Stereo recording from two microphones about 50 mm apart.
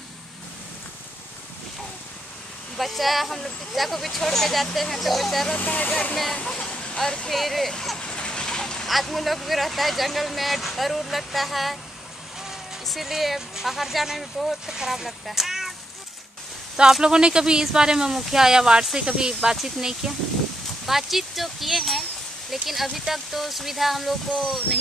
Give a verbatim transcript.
बच्चा हम लोग बच्चा को भी छोड़ के जाते हैं तो बच्चा रहता है घर में, और फिर आदमी लोग भी रहता है जंगल में, डर उड़ लगता है, इसीलिए बाहर जाने में बहुत खराब लगता है। तो आप लोगों ने कभी इस बारे में मुखिया या वार्ड से कभी बातचीत नहीं किया? बातचीत तो किए हैं, लेकिन अभी तक तो सुविधा हम लोग को नहीं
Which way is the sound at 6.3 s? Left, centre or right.
Centre.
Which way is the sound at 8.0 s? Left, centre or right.
Centre.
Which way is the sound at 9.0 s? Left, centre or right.
Centre.